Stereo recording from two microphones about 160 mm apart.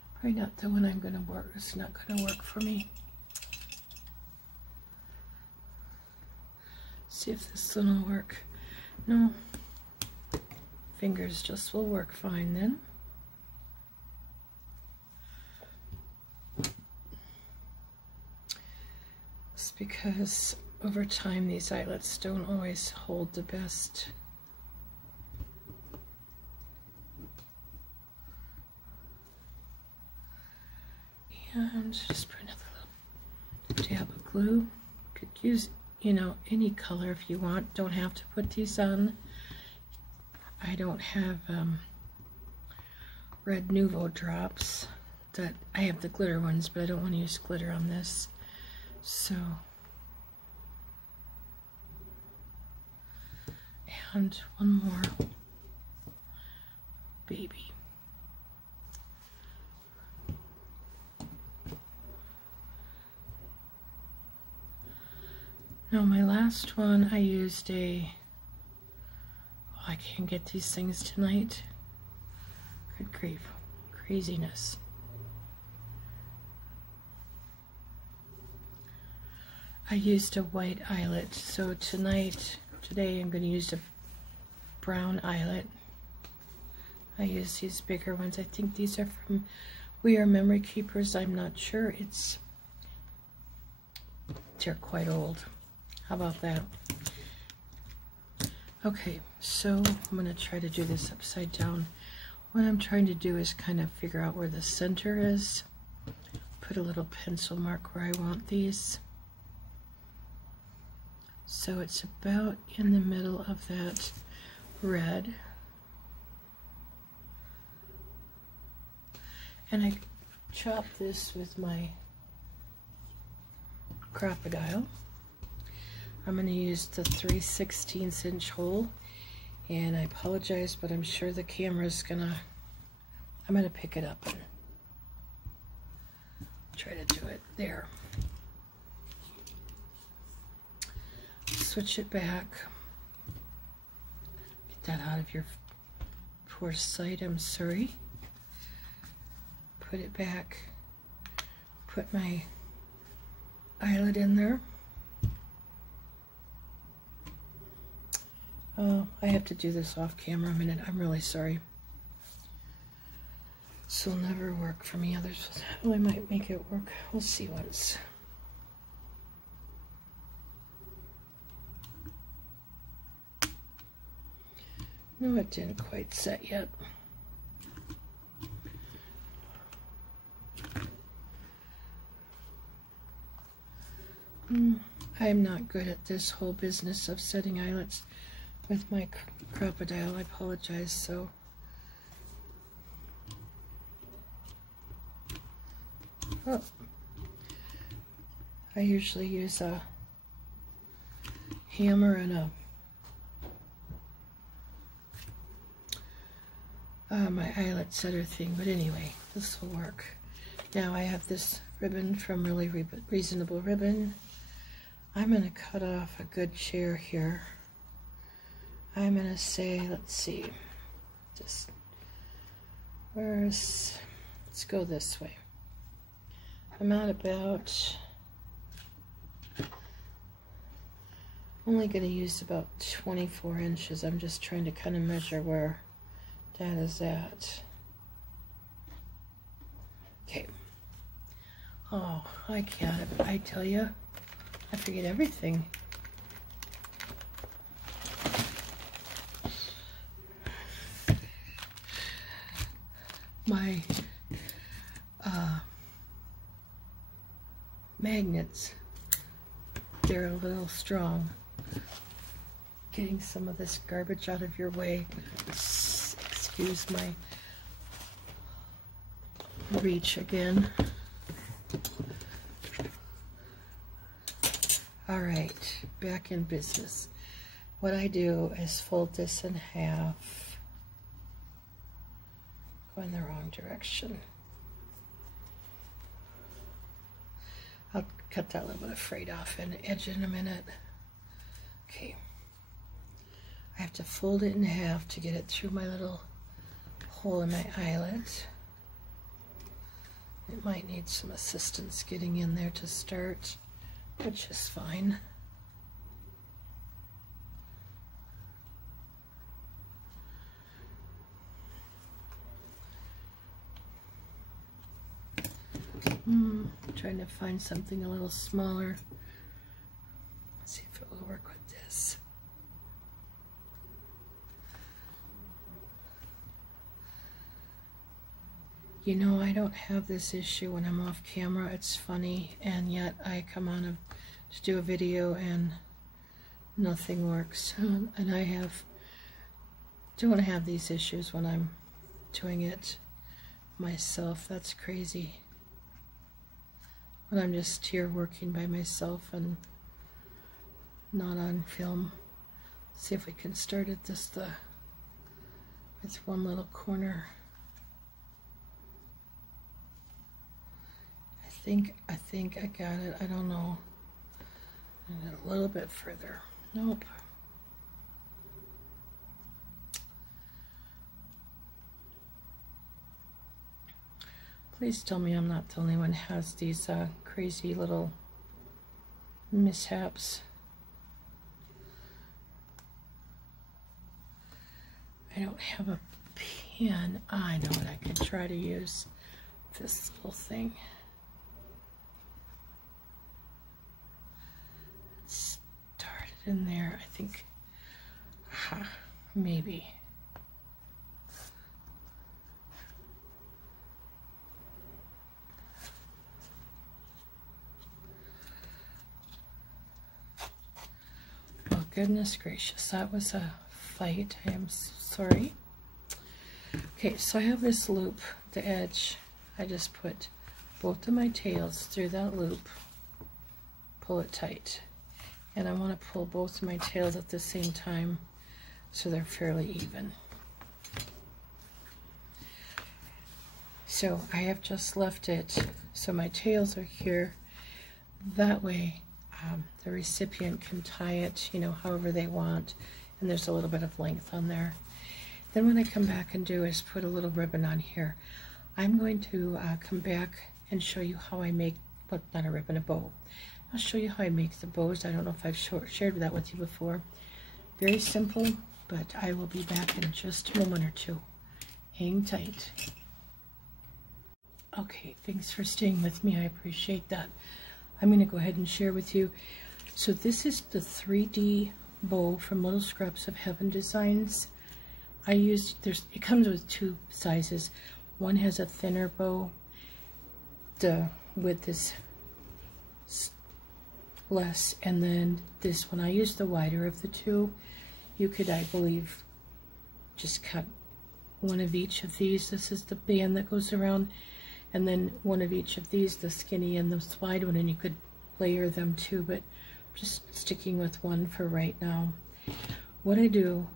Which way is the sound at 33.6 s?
Centre (ahead or behind).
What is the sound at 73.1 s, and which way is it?
A woman's voice, centre (ahead or behind).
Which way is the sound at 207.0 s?
5° left (ahead or behind).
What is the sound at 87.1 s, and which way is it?
Speech, centre (ahead or behind).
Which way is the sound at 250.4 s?
Centre (ahead or behind).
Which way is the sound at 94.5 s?
Centre (ahead or behind).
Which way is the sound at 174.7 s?
5° right (ahead or behind).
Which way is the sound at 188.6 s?
Centre (ahead or behind).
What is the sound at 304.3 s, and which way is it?
Speech, 15° right (ahead or behind).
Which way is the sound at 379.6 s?
Centre (ahead or behind).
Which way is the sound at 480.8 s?
10° left (ahead or behind).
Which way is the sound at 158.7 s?
15° right (ahead or behind).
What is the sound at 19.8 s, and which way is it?
Speech, 5° left (ahead or behind).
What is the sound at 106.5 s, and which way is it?
Speech, 5° left (ahead or behind).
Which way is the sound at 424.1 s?
Centre (ahead or behind).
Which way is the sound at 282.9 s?
10° left (ahead or behind).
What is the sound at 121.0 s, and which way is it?
Speech, 15° left (ahead or behind).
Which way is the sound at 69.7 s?
Centre (ahead or behind).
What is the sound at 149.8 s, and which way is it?
Speech, centre (ahead or behind).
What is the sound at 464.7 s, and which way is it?
Speech, 5° left (ahead or behind).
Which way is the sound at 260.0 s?
Centre (ahead or behind).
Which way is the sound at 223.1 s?
10° left (ahead or behind).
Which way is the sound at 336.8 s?
Centre (ahead or behind).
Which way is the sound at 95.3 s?
Centre (ahead or behind).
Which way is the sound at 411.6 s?
Centre (ahead or behind).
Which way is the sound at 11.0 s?
Centre (ahead or behind).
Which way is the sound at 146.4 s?
5° left (ahead or behind).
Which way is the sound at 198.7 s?
5° right (ahead or behind).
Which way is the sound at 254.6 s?
Centre (ahead or behind).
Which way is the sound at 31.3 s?
5° right (ahead or behind).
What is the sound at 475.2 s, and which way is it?
Speech, 5° left (ahead or behind).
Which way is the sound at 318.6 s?
Centre (ahead or behind).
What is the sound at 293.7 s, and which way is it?
Speech, centre (ahead or behind).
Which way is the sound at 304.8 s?
Centre (ahead or behind).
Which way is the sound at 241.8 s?
5° left (ahead or behind).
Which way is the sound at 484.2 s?
10° left (ahead or behind).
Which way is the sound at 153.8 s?
Centre (ahead or behind).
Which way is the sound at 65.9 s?
Centre (ahead or behind).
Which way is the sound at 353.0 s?
5° right (ahead or behind).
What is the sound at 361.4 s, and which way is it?
Speech, centre (ahead or behind).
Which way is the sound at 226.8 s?
Centre (ahead or behind).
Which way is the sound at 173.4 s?
5° right (ahead or behind).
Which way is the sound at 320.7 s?
Centre (ahead or behind).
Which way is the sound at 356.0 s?
5° right (ahead or behind).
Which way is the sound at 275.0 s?
Centre (ahead or behind).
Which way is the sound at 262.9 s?
10° right (ahead or behind).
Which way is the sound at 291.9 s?
5° left (ahead or behind).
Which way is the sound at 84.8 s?
5° left (ahead or behind).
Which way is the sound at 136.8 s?
Centre (ahead or behind).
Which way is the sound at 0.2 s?
25° left (ahead or behind).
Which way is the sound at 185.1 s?
Centre (ahead or behind).